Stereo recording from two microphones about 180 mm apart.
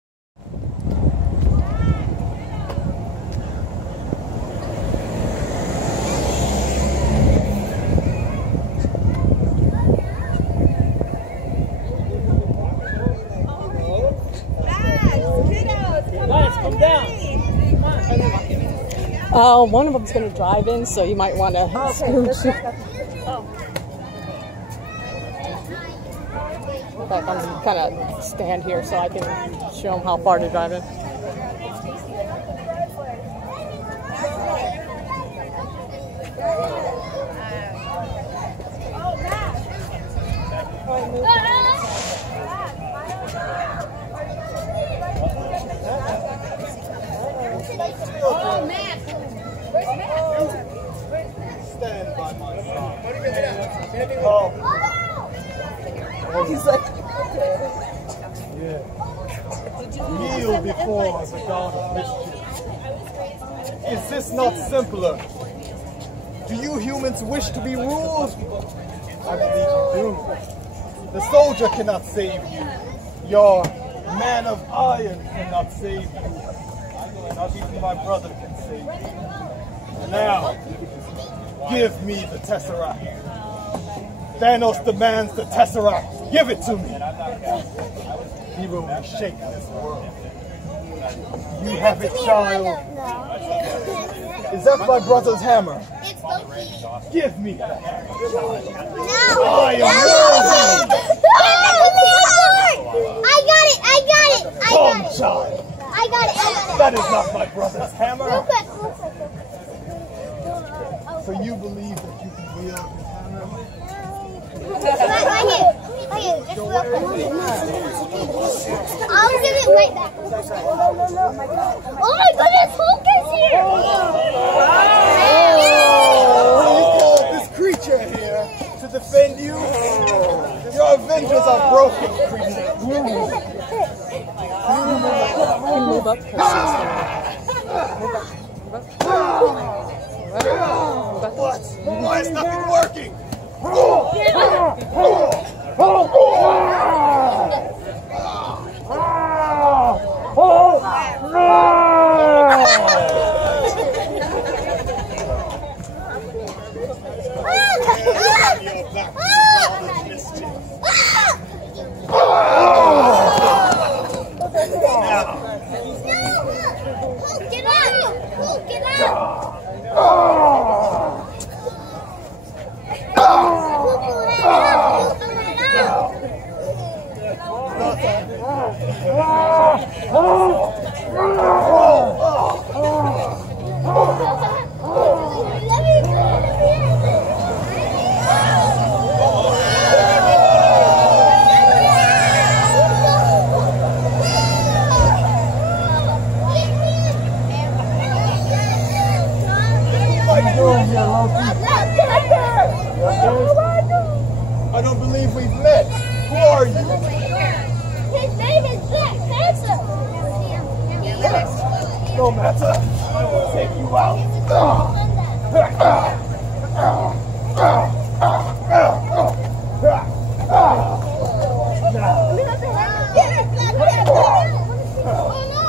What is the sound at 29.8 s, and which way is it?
Speech, 25° right (ahead or behind).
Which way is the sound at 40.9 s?
50° right (ahead or behind).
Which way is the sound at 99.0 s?
10° left (ahead or behind).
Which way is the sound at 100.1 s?
10° left (ahead or behind).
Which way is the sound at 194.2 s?
45° right (ahead or behind).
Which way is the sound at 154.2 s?
55° right (ahead or behind).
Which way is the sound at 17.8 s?
55° right (ahead or behind).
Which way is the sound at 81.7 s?
10° left (ahead or behind).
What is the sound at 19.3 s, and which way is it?
Speech, 35° left (ahead or behind).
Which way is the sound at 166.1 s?
40° right (ahead or behind).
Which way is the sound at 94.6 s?
25° left (ahead or behind).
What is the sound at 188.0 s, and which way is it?
Vehicle, 50° right (ahead or behind).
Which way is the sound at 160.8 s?
30° right (ahead or behind).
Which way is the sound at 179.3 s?
10° left (ahead or behind).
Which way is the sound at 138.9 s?
Centre (ahead or behind).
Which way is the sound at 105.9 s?
15° left (ahead or behind).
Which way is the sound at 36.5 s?
10° right (ahead or behind).